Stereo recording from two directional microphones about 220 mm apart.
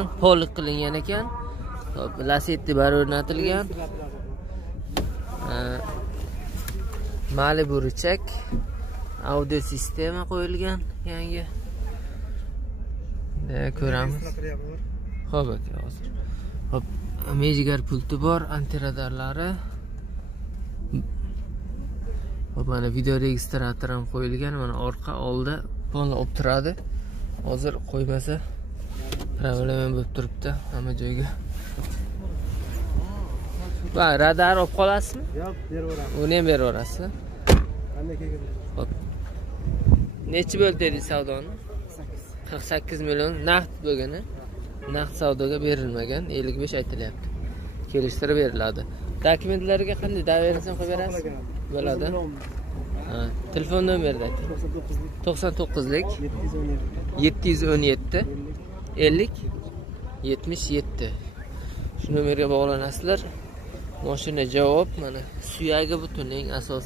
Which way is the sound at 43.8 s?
40° right (ahead or behind).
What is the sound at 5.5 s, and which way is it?
Speech, centre (ahead or behind).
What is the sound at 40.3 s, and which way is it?
Speech, 35° right (ahead or behind).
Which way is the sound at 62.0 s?
35° right (ahead or behind).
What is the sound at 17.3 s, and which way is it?
Speech, 20° right (ahead or behind).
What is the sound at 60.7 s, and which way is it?
Speech, 20° right (ahead or behind).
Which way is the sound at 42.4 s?
30° right (ahead or behind).